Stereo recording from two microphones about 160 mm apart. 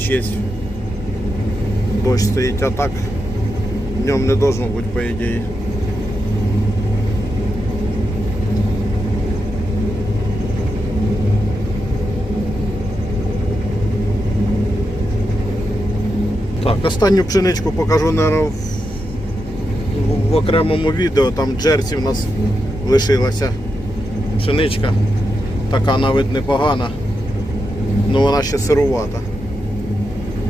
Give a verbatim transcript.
Є. Дощ стоїть, а так днем не должно бути, по ідеї. Так, останню пшеничку покажу, наверное, в, в окремому відео. Там Джерсі в нас лишилася пшеничка. Така на вид непогана, але вона ще сирувата.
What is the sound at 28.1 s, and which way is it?
Speech, 25° left (ahead or behind).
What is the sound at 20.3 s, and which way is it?
Speech, 35° left (ahead or behind).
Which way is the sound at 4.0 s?
20° left (ahead or behind).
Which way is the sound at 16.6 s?
35° left (ahead or behind).